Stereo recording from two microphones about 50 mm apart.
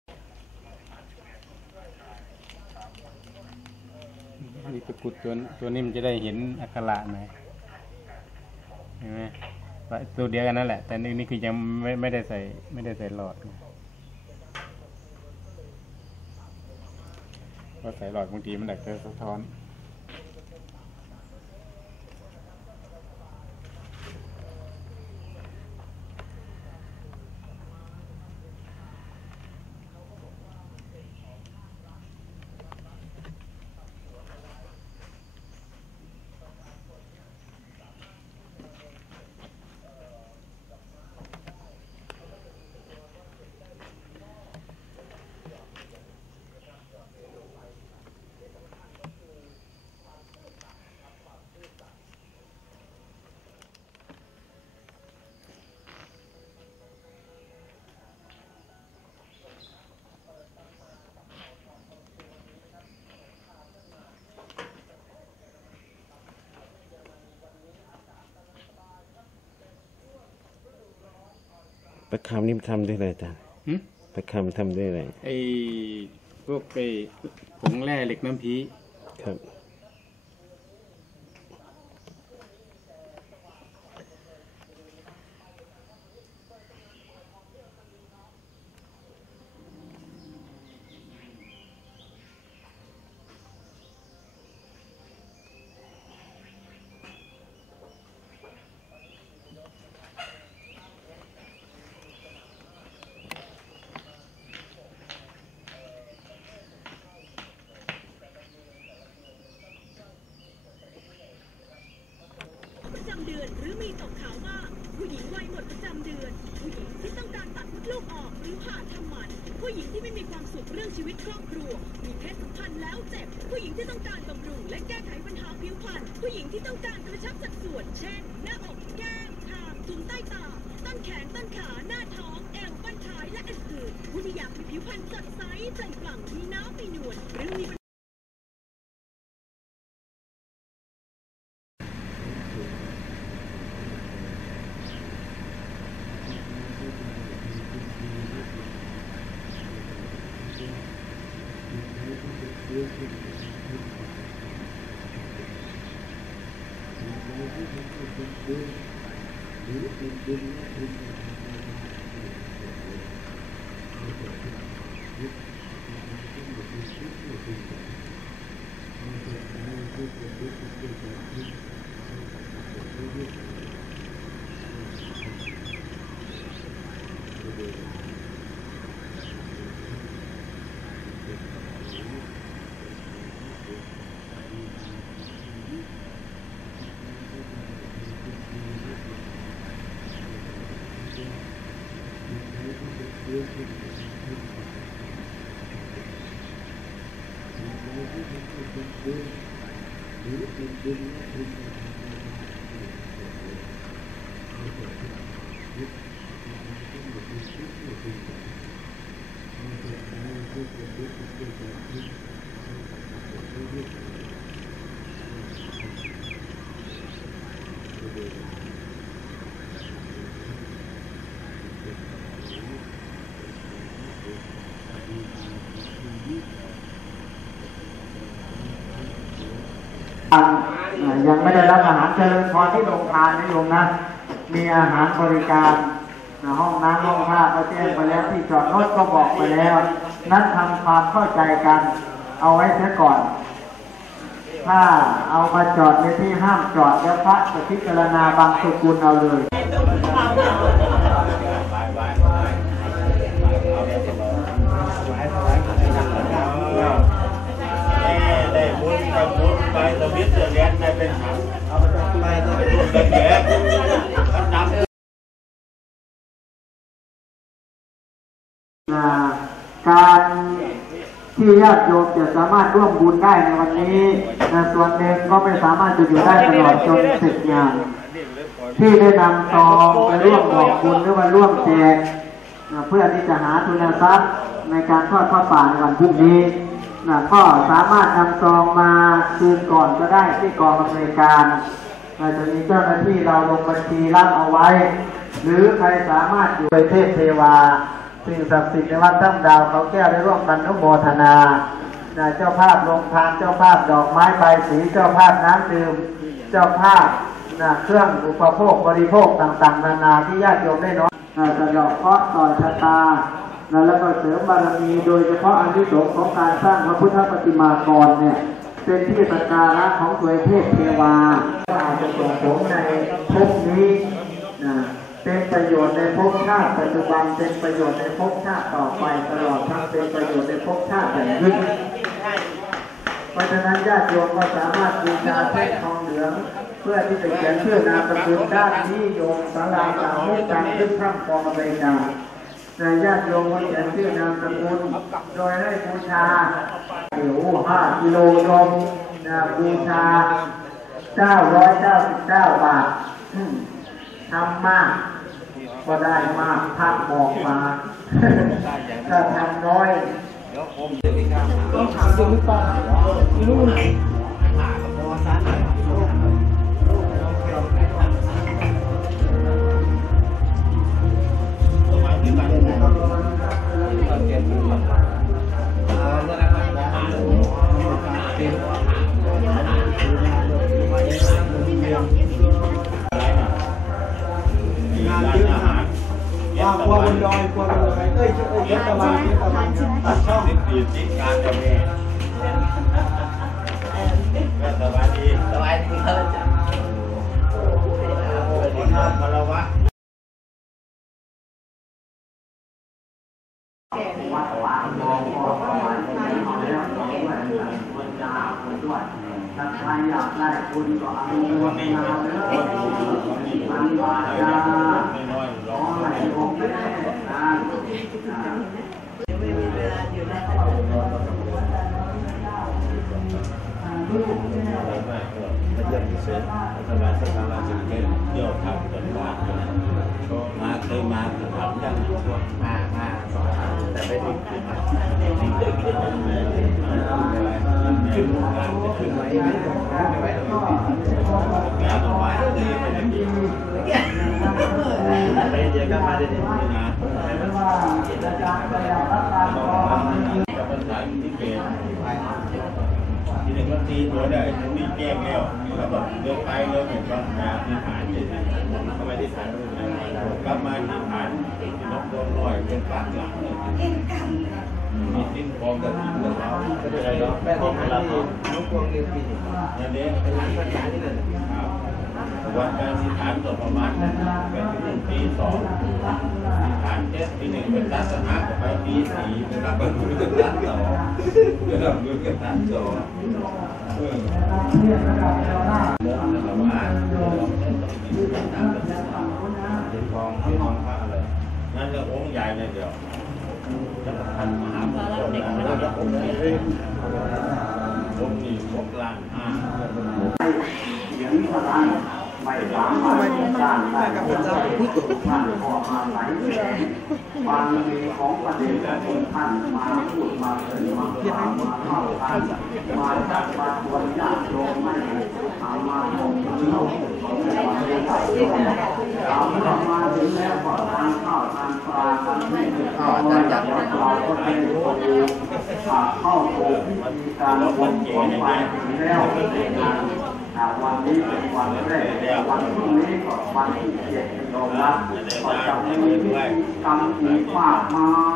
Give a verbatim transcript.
นี่ตะกุดตัวตัวนี้มันจะได้เห็นอักขระไหมเห็นไหมตัวเดียวกันนั่นแหละแต่นี่นี่คือยังไม่ไม่ได้ใส่ไม่ได้ใส่หลอดพอใส่หลอดบางทีมันอาจจะสะท้อนไปคำนี่ทำด้วยอะไรจ้ะไปคำทำด้วยอะไรไอ้พวกไอ้ผงแร่เหล็กน้ำพีครับหรือมีตกขาวมากผู้หญิงวัยหมดประจำเดือนผู้หญิงที่ต้องการตัดมดลูกออกหรือผ่าทำหมันผู้หญิงที่ไม่มีความสุขเรื่องชีวิตครอบครัวมีเพศสัมพันธ์แล้วเจ็บผู้หญิงที่ต้องการบำรุงและแก้ไขปัญหาผิวพรรณผู้หญิงที่ต้องการกระชับสัดส่วนเช่นหน้าอกแก้มคางถุงใต้ตาต้นแขนต้นขาหน้าท้องเอวบั้นท้ายและอื่นๆผู้ที่อยากมีผิวพรรณสดใสเปล่งปลั่งมีน้ำมีนวลหรือมียังไม่ได้รับอาหารเจริญพรที่โรงทานนิยมนะมีอาหารบริการห้องน้ำห้องท่าก็แจ้งไปแล้วที่จอดรถก็บอกไปแล้วนั้นทำความเข้าใจกันเอาไว้เสียก่อนถ้าเอามาจอดในที่ห้ามจอดแล้วพระจะพิจารณาบางสกุลเอาเลยได้บุญได้บุญไปตะวิทย์เดือดเลี้ยงได้เป็นหางเอาไปไปตัวเด็กแก่ดำการที่ญาติโยมจะสามารถร่วมบุญได้ในวันนี้ส่วนหนึ่งก็ไม่สามารถจะอยู่ได้ตลอดจนเสร็จงานที่ได้นำซองไปร่วมบอกบุญหรือว่าร่วมแจก เพื่อที่จะหาทุนทรัพย์ในการทอดผ้าป่าในวันพรุ่งนี้นะก็สามารถนำซองมาคืนก่อนก็ได้ที่กองอำนวยการนะจะมีเจ้าหน้าที่เราลงบัญชีรับเอาไว้หรือใครสามารถอยู่ไปเทพเทวาสิ่งศักดิ์สิทธิ์ในวัดถ้ำดาวเขาแก้วได้ร่วมกันอนุโมทนานะเจ้าภาพลงทานเจ้าภาพดอกไม้ใบสีเจ้าภาพน้ำดื่มเจ้าภาพนะเครื่องอุปโภคบริโภคต่างๆนานาที่ญาติโยมได้น้อมสะเดาะเคราะห์ต่อชะตาแล้วก็เสริมบารมีโดยเฉพาะอานิสงส์ของการสร้างพระพุทธปฏิมากรเนี่ยเป็นที่สักการะของตัวเทพเทวาอาจจะส่งผลในภพนี้นะเป็นประโยชน์ในภพชาติปัจจุบันเป็นประโยชน์ในภพชาติต่อไปตลอดทั้งเป็นประโยชน์ในภพชาติอย่างยิ่งเพราะฉะนั้นญาติโยมก็สามารถบูชาแท่งทองเหลืองเพื่อที่จะเขียนชื่อนามสกุลด้านนี้โยมศาลาสามมุกการขึ้นถ้ำกองอเมริกาแต่ญาติโยมเขียนชื่อนามสกุลโดยให้บูชาเหลวห้ากิโลโยมบูชาเก้าร้อยเก้าสิบเก้าบาททำมากก็ได้มากพักบอกมาถ้าทำน้อยต้องถามดูหรือเปล่ารู้ไหมกลัวบนดอยกลัวบนอะไรเอ้ยเอ้ยเยอะประมาณเยอะประมาณตัดช่องติดติดการจะมีก็สบายดีสบายดีครับอาจารย์คนทำมาแล้ววะวัดป่าโมงก็ประมาณนี้แล้วก็ด้วยคนดาวคนด้วยถ้าใครอยากได้คุณก็อนุโมทนาเนื้อมันบาดาร้องไหลลงไม่ได้นะไม่มีเวลาอยู่แล้วมันยังพิเศษสบายสบายจริงๆเดี่ยวทำจนว่ามาเคยมาถึงทำยังช่วงมามาแต่ไม่ได้ขึ้นมาจริงๆเลยขึ้นมาขึ้นไว้ไม่ไม่ไหวแล้วงานต่อไปเลยไปไหนดีไปเดี๋ยวก็มาได้ดีนะจะเป็นสายที่เปลี่ยนทีหนึ่งก็ตีตัวได้มีแก้งแล้วแล้วก็เดินไปเลยเหมือนกันนะที่ฐานเลยทำไมที่ฐานกลับมาที่ฐานน้องโดนลอยเป็นปากหลังมีทิ้งฟองกับทิ้งกับเราก็ได้แล้วแม่ที่ฐานที่น้องพวงเรียนปีนั่นเองเป็นร้านประจานนี่เลยวันการที่ฐานตัวประมาณเป็นที่หนึ่งปีสองฐานเจ็ดปีหนึ่งเป็นรัศนาไปปีสี่เป็นรัศนาเป็นรัศนาเป็นรัศนาเป็นรัศนาเออแล้วเราว่าเป็นฟองที่น้องพระอะไรนั่นก็องค์ใหญ่เลยเดียวจะทันมหาบุรุษแล้วก็องค์นี้องค์นี้พวกล้านห้าอย่างนี้ก็ได้ไม่สามารถสร้างได้กับท่านขอมาไหลบางมีของประเด็นที่ท่านมาพูดมาเผยมาถามมาเล่ากันมาจัดมาชวนญาติโยมไม่ทำมาลงที่เราของเราเองเราเมื่อมาถึงแล้วก็ทานข้าวทานปลาทานที่ข้าวมาจากวัดเราก็เป็นคนดูเข้าสู่มีการวงของไปถึงแล้วในงานวันนี้เป็นวันแรกวันพรุ่งนี้ก็วันที่เจ็ดโยมรับก็จะมีกรรมอีกมากมาย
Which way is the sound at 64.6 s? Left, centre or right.
Centre.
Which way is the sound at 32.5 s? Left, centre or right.
Centre.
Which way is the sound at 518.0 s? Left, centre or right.
Centre.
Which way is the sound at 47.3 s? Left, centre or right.
Centre.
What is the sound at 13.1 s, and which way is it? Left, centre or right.
Speech, centre.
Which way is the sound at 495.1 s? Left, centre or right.
Centre.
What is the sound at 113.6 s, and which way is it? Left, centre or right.
Vehicle, right.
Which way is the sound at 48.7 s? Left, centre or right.
Centre.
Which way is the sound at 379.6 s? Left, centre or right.
Centre.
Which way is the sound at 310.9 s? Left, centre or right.
Centre.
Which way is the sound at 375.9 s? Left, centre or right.
Centre.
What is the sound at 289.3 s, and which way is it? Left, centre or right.
A man's voice, centre.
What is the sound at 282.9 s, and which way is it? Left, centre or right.
A man's voice, centre.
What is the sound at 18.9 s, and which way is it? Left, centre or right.
Speech, centre.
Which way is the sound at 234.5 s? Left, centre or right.
Centre.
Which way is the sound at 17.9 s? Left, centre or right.
Right.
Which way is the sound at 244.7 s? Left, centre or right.
Centre.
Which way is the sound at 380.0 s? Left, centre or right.
Centre.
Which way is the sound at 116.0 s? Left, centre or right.
Right.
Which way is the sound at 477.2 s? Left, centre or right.
Centre.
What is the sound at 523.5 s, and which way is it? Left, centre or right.
Speech, right.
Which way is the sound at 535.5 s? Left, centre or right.
Centre.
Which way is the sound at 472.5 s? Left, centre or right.
Centre.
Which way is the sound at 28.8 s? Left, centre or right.
Centre.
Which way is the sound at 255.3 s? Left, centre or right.
Centre.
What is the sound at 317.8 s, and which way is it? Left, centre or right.
A man's voice, centre.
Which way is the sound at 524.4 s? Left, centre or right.
Centre.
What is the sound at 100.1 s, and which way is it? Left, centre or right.
Bird, centre.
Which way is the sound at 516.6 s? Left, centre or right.
Centre.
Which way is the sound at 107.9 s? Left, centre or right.
Right.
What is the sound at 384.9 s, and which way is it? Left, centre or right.
Music, centre.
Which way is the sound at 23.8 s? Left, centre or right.
Centre.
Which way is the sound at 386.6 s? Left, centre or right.
Centre.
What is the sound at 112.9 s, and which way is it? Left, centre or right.
Boat, right.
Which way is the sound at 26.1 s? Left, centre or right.
Centre.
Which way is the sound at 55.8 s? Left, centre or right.
Centre.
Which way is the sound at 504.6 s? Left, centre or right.
Centre.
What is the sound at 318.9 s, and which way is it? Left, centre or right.
Speech, right.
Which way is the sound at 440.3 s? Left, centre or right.
Centre.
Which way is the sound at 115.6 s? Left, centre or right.
Right.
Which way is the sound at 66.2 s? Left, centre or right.
Centre.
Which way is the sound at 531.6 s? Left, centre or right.
Centre.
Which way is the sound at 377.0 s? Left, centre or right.
Centre.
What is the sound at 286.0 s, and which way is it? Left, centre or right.
A man's voice, right.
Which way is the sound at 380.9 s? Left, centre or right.
Centre.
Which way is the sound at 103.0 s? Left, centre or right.
Centre.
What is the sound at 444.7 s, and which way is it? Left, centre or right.
A man's voice, centre.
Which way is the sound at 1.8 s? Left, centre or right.
Centre.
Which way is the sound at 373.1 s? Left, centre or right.
Centre.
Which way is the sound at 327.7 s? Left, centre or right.
Centre.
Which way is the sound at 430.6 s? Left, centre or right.
Centre.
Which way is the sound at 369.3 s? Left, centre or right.
Right.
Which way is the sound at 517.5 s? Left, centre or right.
Centre.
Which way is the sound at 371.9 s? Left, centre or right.
Centre.